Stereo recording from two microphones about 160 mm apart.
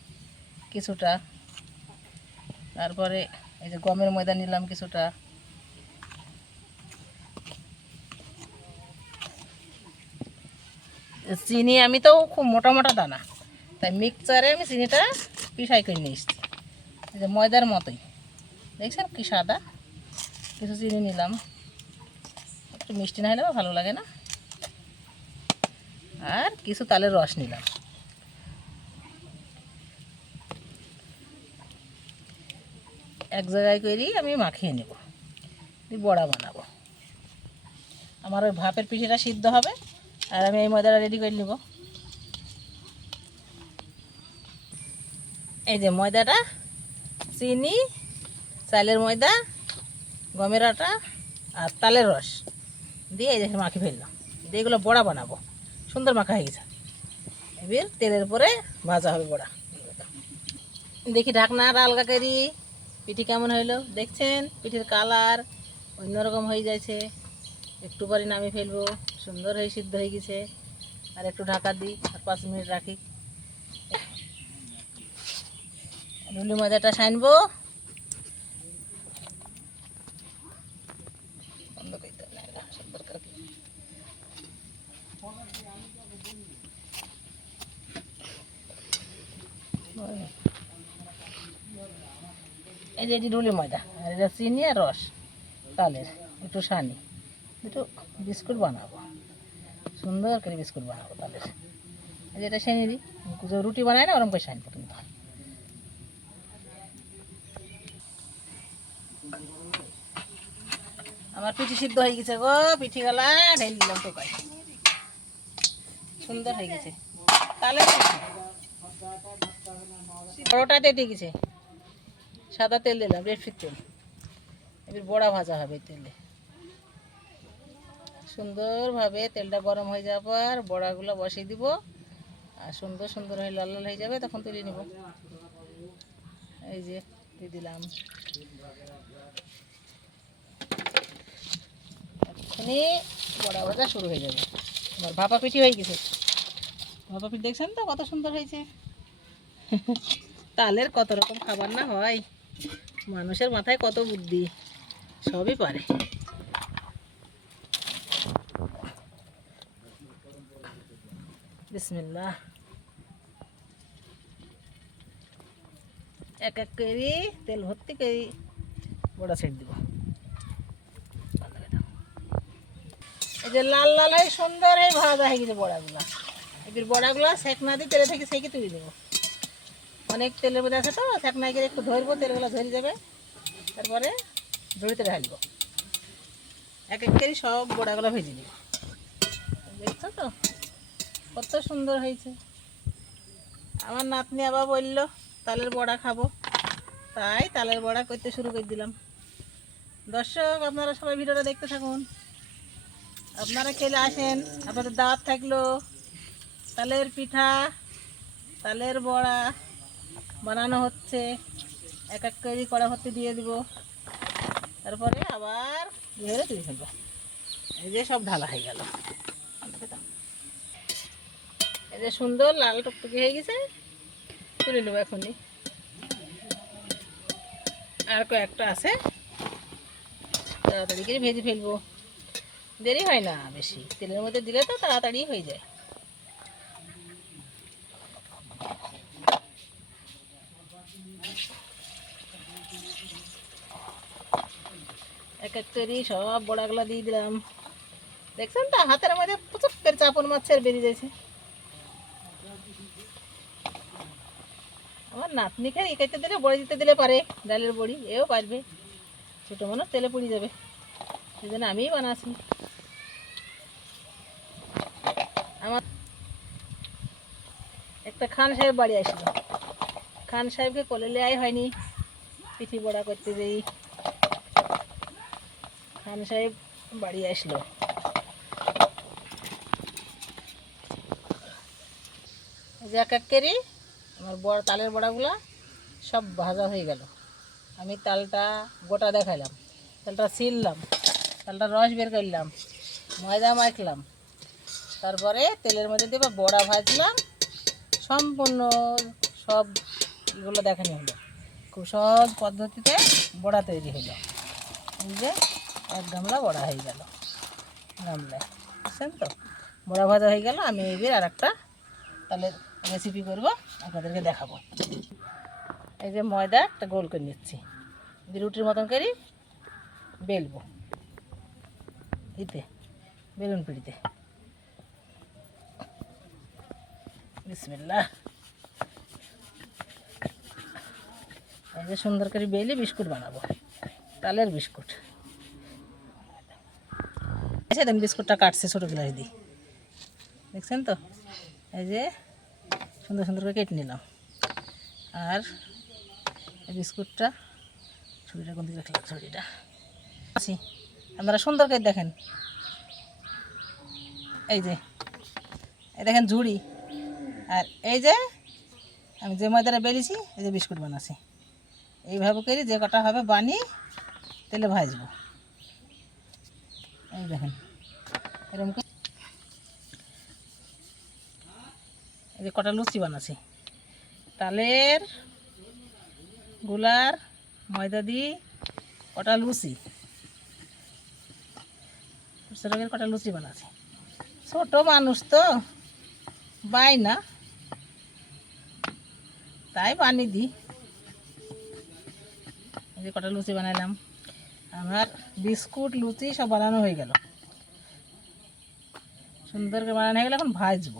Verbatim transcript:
কিছুটা, তারপরে এই যে গমের ময়দা নিলাম কিছুটা, চিনি আমি তো খুব মোটা মোটা দানা, তাই মিক্সচারে আমি চিনিটা পিসাই করে নিয়ে এসেছি, এই যে ময়দার মতোই, দেখছেন কি সাদা। কিছু চিনি নিলাম, একটু মিষ্টি না হলে ভালো লাগে না। আর কিছু তালের রস নিলাম। এক জায়গায় করেই আমি মাখিয়ে নেব, বড়া বানাবো। আমার ওই ভাপের পিঠেটা সিদ্ধ হবে আর আমি এই ময়দাটা রেডি করে নেব। এই যে ময়দাটা, চিনি, চালের ময়দা, গমের আটা আর তালের রস দিয়ে এই যে মাখি ফেললাম, দিয়ে এগুলো বড়া বানাবো। সুন্দর মাখা হয়ে গেছে, এবার তেলের পরে ভাজা হবে বড়া। দেখি ঢাকনাটা আলগা করি, পিঠে কেমন হইলো দেখছেন, পিঠের কালার অন্যরকম হয়ে যাচ্ছে। একটু পরে নামিয়ে ফেলবো, সুন্দর হয়ে সিদ্ধ হয়ে গেছে। আর একটু ঢাকা দিই আর পাঁচ মিনিট রাখি। রুলি ময়দাটা সানবো, এই যে রুলি ময়দা আর এটা চিনি আর রস তালের একটু সানি, একটু বিস্কুট বানাবো, সুন্দর করে বিস্কুট বানাবো তালের। এই যে এটা সানি দিই, রুটি বানাই না ওরকম করে সানবো। কিন্তু আমার পিঠি সিদ্ধ হয়ে গেছে গো, পিঠি গলা ঢেলে দিলাম টোকাই, সুন্দর হয়ে গেছে তালের পিঠি। বড়টা দিয়ে গেছে, সাদা তেল দিলাম, রেডফিট তেল। এবার বড়া ভাজা হবে তেলে, সুন্দরভাবে তেলটা গরম হয়ে যাওয়ার পর বড়াগুলো বসিয়ে দিব, আর সুন্দর সুন্দর হয়ে লাল লাল হয়ে যাবে, তখন তুলে নেব। এই যে দিয়ে দিলাম, এখনই বড়া ভাজা শুরু হয়ে যাবে। আমার ভাপা পিঠি হয়ে গেছে, ভাপা পিঠি দেখছেন তো কত সুন্দর হয়েছে। তালের কত রকম খাবার না হয়, মানুষের মাথায় কত বুদ্ধি, সবই পারে। বিসমিল্লাহ, এক এক করে তেল ভর্তি করে বড়া ছেড়ে দিব। এই যে লাল লাল হয়ে সুন্দর এই ভাজা হয়ে গেছে বড়াগুলা। এবার বড়াগুলা সেক না দিয়ে তেলে থেকে সেকে তুলে দেবো। অনেক তেলের মধ্যে আছে তো, সেকনায় গিয়ে একটু ধরবো, তেলগুলো ধরে যাবে, তারপরে ঝুড়িতে ঢালবো। এক এক করে সব বড়াগুলো ভেজে নিব। দেখছো তো কত সুন্দর হয়েছে। আমার নাতনি আবার বললো তালের বড়া খাবো, তাই তালের বড়া করতে শুরু করে দিলাম। দর্শক আপনারা সবাই ভিডিওটা দেখতে থাকুন। আপনারা খেলে আসেন, আপনাদের দাওয়াত থাকলো। তালের পিঠা, তালের বড়া বানানো হচ্ছে, এক এক কেজি কড়া ভর্তি দিয়ে দিব, তারপরে আবার ধরে তুলে ফেলবো। এই যে সব ঢালা হয়ে গেল, এই যে সুন্দর লাল টুকটুকি হয়ে গেছে, তুলে নেবো এখনই। আর কয়েকটা আছে, তাড়াতাড়ি করে ভেজে ফেলবো, দেরি হয় না বেশি, তেলের মধ্যে দিলে তো তাড়াতাড়ি হয়ে যায়। এক এক করে সব বড়াগুলা দিয়ে দিলাম। দেখছেন তো হাতের মধ্যে প্রচুর করে চাপন মাছের বেরিয়ে যাচ্ছে। আমার নাতনিকে এই খাইতে দিলে বড়ি দিতে দিলে পারে, ডালের বড়ি এও পারবে, ছোটো মানুষ তেলে পড়ে যাবে, সেই জন্য আমিই বানাচ্ছি। আমার একটা খান সাহেব বাড়ি আসলো, খান সাহেবকে কোলে লেয়াই হয়নি, পিঠি বড়া করতে যাই। খান সাহেব বাড়ি আসলো, এক এক করে আমার বড় তালের বড়াগুলা সব ভাজা হয়ে গেল। আমি তালটা গোটা দেখাইলাম, তালটা ছিললাম, তালটা রস বের করলাম, ময়দা মাখলাম, তারপরে তেলের মধ্যে দিয়ে বড়া ভাজলাম। সম্পূর্ণ সব এগুলো দেখানো হলো, খুব সহজ পদ্ধতিতে বড়া তৈরি হলো। এই যে এক গামলা বড়া হয়ে গেল, গামলায় বুঝছেন তো, বড়া ভাজা হয়ে গেল। আমি এবার আর একটা তাহলে রেসিপি করবো, আপনাদেরকে দেখাবো। এই যে ময়দা একটা গোল করে নিচ্ছি, রুটির মতন করি বেলবো, ইতে বেলুন পিড়িতে। বিসমিল্লাহ। এই যে সুন্দর করে বেলি বিস্কুট বানাবো, তালের বিস্কুট। সেদিন বিস্কুটটা কাটছে ছোটো গ্লাস দিয়ে, দেখছেন তো। এই যে সুন্দর সুন্দর করে কেটে নিলাম, আর এই বিস্কুটটা ছুরিটা কোন দিকে রাখলাম, ছুরিটা আছি আপনারা সুন্দর করে দেখেন। এই যে এই দেখেন ঝুড়ি, আর এই যে আমি যে ময়দাটা বেরিয়েছি এই যে বিস্কুট বানাচ্ছি। এইভাবে করি যে কটা হবে বানিয়ে তেলে ভাজবো। এই দেখেন এরকম এই যে কটা লুচি বানাচ্ছি, তালের গুলার ময়দা দিয়ে কটা লুচি, ছোটো কটা লুচি বানাচ্ছি। ছোটো মানুষ তো বাই না, তাই বানিয়ে দিই। এই যে কটা লুচি বানাইলাম, আমার বিস্কুট লুচি সব বানানো হয়ে গেল, সুন্দর করে বানানো হয়ে গেল। এখন ভাজবো।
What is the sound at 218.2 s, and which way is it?
Speech, 20° left (ahead or behind).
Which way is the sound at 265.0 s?
35° left (ahead or behind).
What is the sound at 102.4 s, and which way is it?
Speech, 20° left (ahead or behind).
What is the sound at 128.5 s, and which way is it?
Speech, 55° left (ahead or behind).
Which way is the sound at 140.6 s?
70° left (ahead or behind).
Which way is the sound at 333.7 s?
10° left (ahead or behind).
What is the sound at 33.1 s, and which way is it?
Speech, 15° left (ahead or behind).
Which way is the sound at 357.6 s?
15° right (ahead or behind).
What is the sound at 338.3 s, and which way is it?
Speech, 15° right (ahead or behind).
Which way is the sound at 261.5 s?
55° left (ahead or behind).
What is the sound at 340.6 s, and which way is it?
Speech, 10° right (ahead or behind).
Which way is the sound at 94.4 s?
20° left (ahead or behind).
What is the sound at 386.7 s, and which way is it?
Speech, 15° left (ahead or behind).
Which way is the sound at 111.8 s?
10° right (ahead or behind).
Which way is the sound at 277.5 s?
35° left (ahead or behind).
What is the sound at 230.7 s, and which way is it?
Dishes, 60° left (ahead or behind).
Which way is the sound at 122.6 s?
60° left (ahead or behind).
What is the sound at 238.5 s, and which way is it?
Wild animals, 25° left (ahead or behind).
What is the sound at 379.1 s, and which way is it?
Speech, 10° left (ahead or behind).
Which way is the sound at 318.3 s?
5° right (ahead or behind).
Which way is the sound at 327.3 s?
5° left (ahead or behind).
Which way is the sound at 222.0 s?
70° left (ahead or behind).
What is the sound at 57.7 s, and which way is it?
Speech, 10° left (ahead or behind).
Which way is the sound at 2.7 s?
20° left (ahead or behind).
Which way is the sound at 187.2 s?
40° left (ahead or behind).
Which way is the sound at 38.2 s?
25° left (ahead or behind).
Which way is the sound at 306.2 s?
25° left (ahead or behind).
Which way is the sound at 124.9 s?
55° left (ahead or behind).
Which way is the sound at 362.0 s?
20° right (ahead or behind).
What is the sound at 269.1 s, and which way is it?
Clip-clop, 35° left (ahead or behind).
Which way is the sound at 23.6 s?
30° left (ahead or behind).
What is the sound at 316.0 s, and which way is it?
Speech, centre (ahead or behind).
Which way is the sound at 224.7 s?
90° left.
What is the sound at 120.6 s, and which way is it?
Speech, 65° left (ahead or behind).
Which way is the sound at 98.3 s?
20° left (ahead or behind).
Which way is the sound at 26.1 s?
15° left (ahead or behind).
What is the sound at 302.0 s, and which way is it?
Speech, centre (ahead or behind).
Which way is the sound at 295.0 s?
25° left (ahead or behind).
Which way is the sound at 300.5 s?
35° left (ahead or behind).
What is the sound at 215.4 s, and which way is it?
Speech, 40° left (ahead or behind).